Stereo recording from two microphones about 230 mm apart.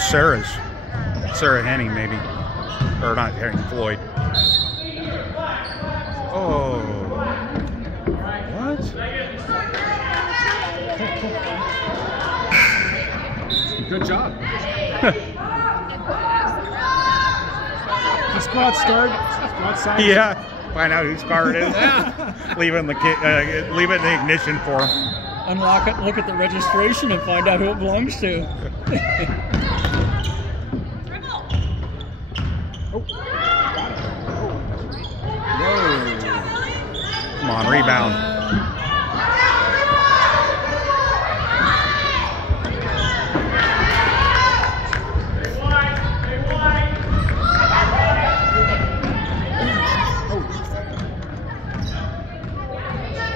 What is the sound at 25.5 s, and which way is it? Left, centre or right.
Speech, right.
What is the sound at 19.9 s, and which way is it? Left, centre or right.
A man's voice, centre.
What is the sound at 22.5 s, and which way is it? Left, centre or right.
A man's voice, centre.